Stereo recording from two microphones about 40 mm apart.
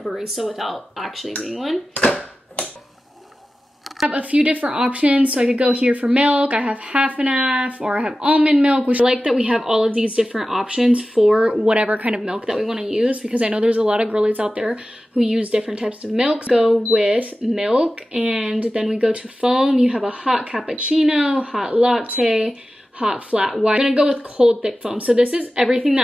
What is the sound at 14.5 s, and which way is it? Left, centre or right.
Speech, right.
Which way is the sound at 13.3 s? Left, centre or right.
Right.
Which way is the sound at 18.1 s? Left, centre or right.
Right.